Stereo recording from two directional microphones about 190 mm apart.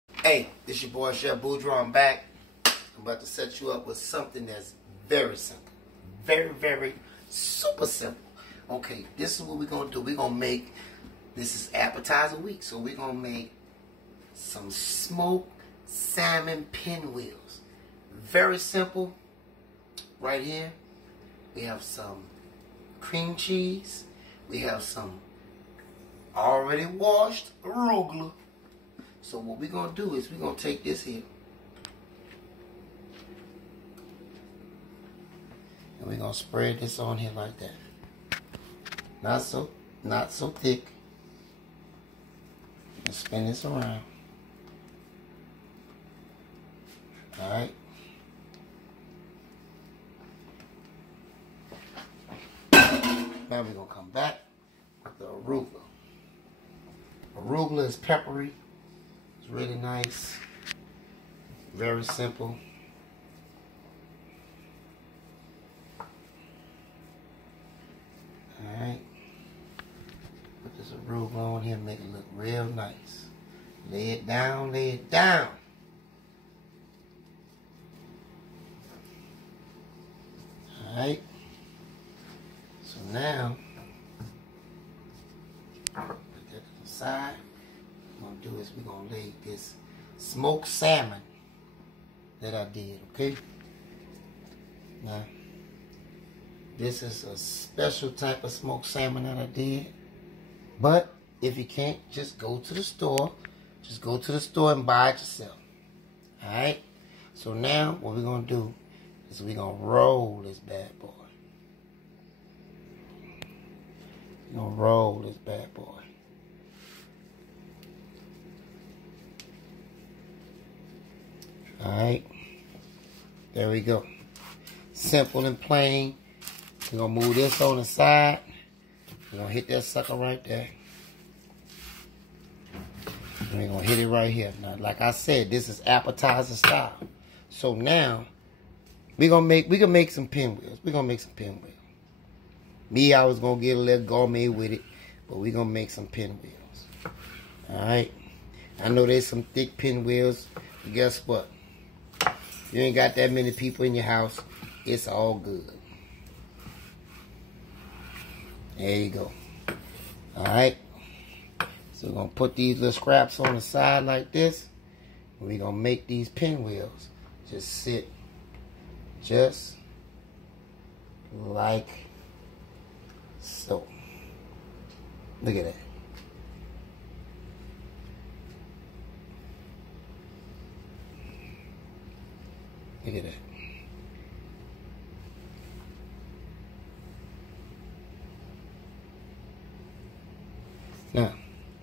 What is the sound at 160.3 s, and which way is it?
Cutlery, 35° left (ahead or behind).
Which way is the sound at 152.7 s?
55° left (ahead or behind).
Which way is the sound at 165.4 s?
50° left (ahead or behind).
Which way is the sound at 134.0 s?
60° left (ahead or behind).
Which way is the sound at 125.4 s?
50° left (ahead or behind).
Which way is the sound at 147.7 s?
50° left (ahead or behind).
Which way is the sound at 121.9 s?
45° left (ahead or behind).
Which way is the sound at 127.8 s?
40° left (ahead or behind).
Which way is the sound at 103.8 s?
25° left (ahead or behind).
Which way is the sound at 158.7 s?
60° left (ahead or behind).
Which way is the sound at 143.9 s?
40° left (ahead or behind).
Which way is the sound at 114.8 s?
40° left (ahead or behind).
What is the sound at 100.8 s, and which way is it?
Speech, 40° left (ahead or behind).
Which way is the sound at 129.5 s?
50° left (ahead or behind).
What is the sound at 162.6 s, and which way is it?
Speech, 40° left (ahead or behind).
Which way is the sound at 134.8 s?
45° left (ahead or behind).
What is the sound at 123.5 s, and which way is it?
Speech, 50° left (ahead or behind).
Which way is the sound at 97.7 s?
35° left (ahead or behind).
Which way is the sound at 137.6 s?
40° left (ahead or behind).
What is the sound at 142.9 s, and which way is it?
Speech, 45° left (ahead or behind).